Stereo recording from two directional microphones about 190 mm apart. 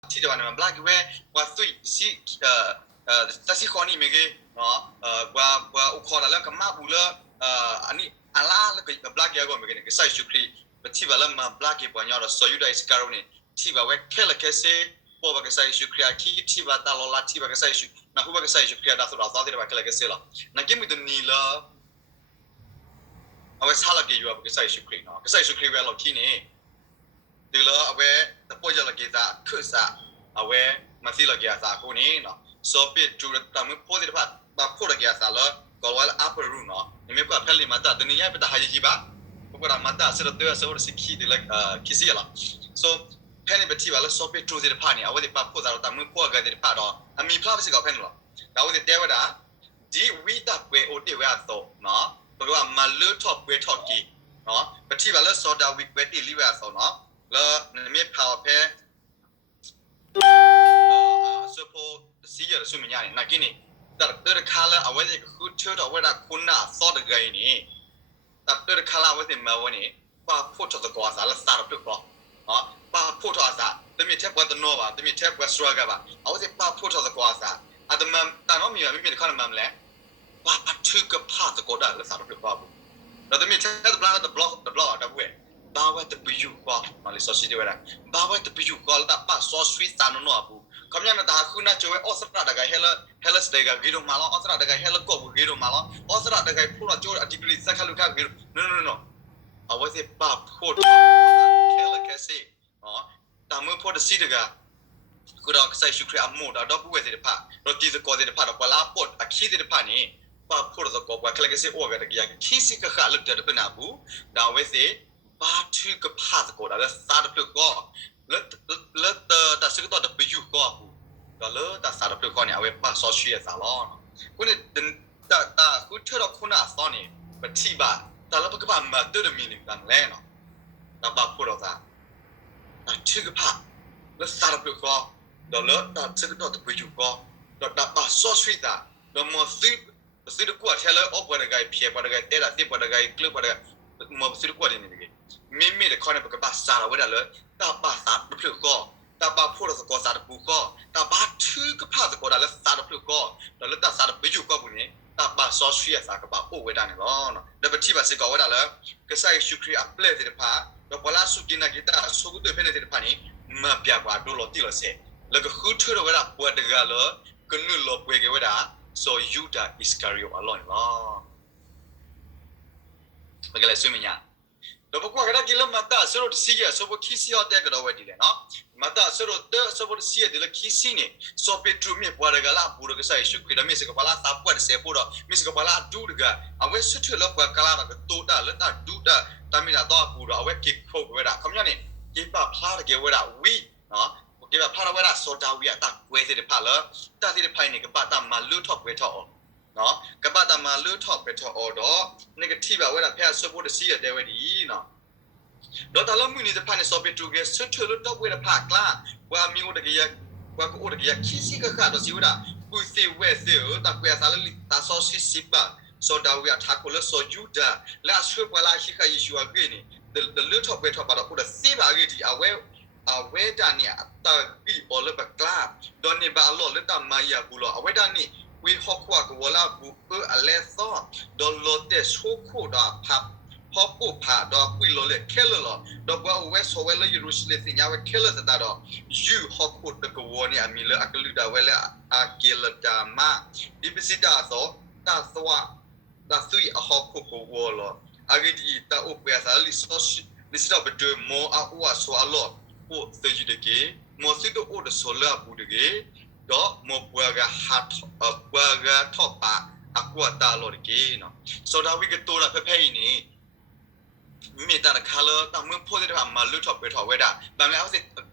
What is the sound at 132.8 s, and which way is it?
A man's voice, 35° right (ahead or behind).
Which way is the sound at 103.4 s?
35° right (ahead or behind).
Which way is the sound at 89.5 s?
35° right (ahead or behind).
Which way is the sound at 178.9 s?
35° right (ahead or behind).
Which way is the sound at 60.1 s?
50° left (ahead or behind).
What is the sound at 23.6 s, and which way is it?
A man's voice, 35° right (ahead or behind).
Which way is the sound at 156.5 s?
35° right (ahead or behind).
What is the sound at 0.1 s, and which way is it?
A man's voice, 35° right (ahead or behind).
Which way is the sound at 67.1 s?
35° right (ahead or behind).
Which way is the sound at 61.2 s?
35° right (ahead or behind).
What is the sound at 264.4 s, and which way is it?
Speech, 35° right (ahead or behind).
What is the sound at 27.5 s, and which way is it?
A man's voice, 35° right (ahead or behind).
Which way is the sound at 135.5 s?
35° right (ahead or behind).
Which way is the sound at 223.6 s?
40° right (ahead or behind).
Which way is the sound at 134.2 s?
35° right (ahead or behind).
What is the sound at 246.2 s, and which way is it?
Speech, 40° right (ahead or behind).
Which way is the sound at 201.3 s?
35° right (ahead or behind).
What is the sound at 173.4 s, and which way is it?
A man's voice, 35° right (ahead or behind).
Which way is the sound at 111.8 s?
35° right (ahead or behind).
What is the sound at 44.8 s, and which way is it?
A man's voice, 35° right (ahead or behind).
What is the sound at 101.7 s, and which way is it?
Music, 35° right (ahead or behind).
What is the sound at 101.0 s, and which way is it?
Music, 50° left (ahead or behind).